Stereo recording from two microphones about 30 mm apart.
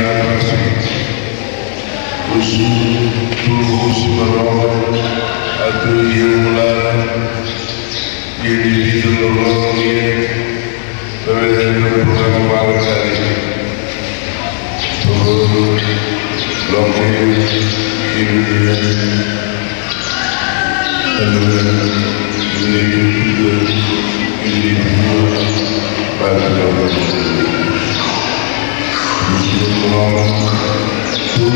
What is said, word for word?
Aussi, toujours si parole, accueillons la division de l'Orient, avec le programme Marseille. Pour l'homme qui nous dit, nous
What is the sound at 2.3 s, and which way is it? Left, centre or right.
Music, right.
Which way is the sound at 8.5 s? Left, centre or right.
Right.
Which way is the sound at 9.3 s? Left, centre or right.
Right.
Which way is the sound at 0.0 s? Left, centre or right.
Right.